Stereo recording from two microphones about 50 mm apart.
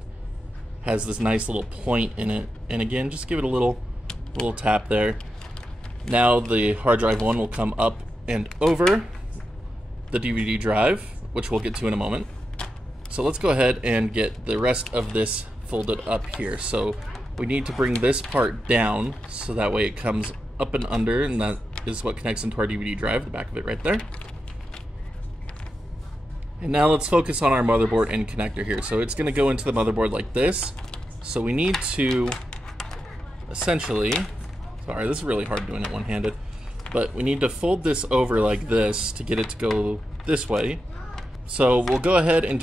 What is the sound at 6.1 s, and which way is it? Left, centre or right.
Speech, right.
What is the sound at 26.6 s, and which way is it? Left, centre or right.
Speech, right.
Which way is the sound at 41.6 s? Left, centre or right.
Right.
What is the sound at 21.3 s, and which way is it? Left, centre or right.
Speech, right.